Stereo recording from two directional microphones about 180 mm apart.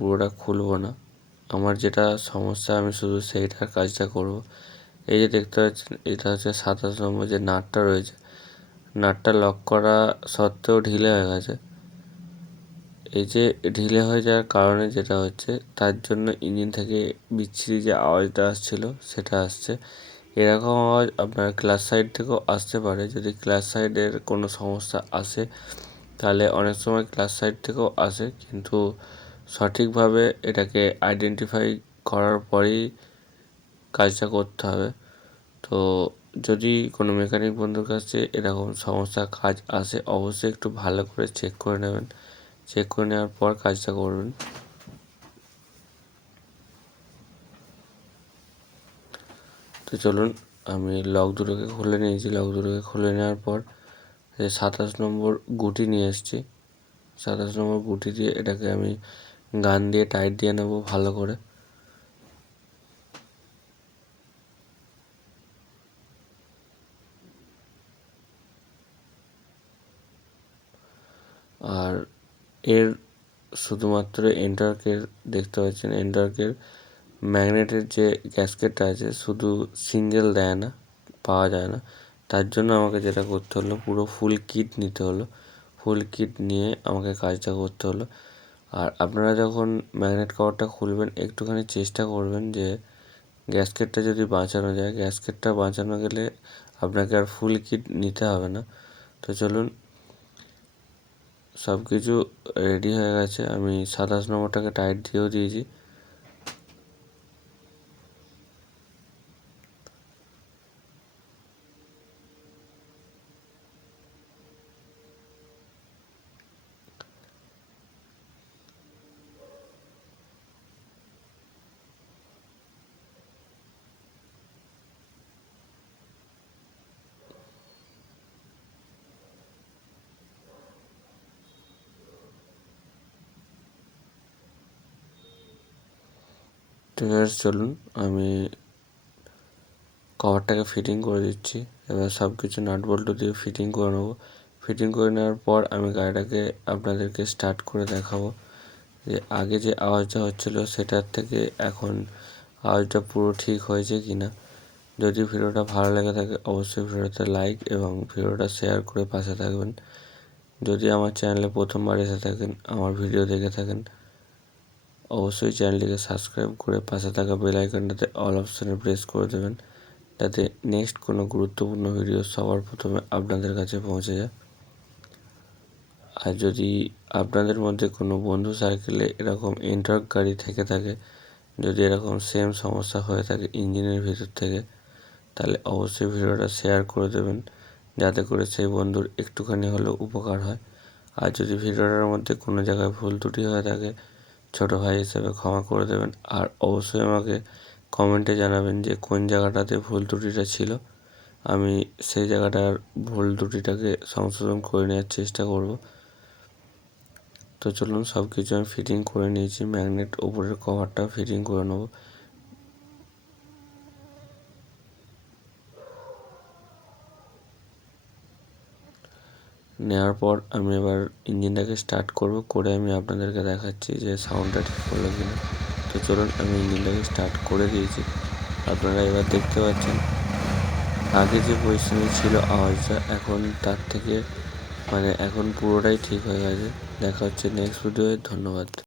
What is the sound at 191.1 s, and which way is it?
Speech, 30° left (ahead or behind).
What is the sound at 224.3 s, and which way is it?
Speech, centre (ahead or behind).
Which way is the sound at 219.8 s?
30° left (ahead or behind).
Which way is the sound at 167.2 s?
30° left (ahead or behind).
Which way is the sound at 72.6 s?
30° left (ahead or behind).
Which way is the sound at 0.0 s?
30° left (ahead or behind).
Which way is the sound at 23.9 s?
25° left (ahead or behind).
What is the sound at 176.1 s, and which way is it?
Speech, 25° left (ahead or behind).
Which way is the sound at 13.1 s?
30° left (ahead or behind).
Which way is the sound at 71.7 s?
30° left (ahead or behind).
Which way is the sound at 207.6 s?
25° left (ahead or behind).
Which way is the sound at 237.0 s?
30° left (ahead or behind).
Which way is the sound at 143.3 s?
30° left (ahead or behind).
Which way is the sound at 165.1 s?
25° left (ahead or behind).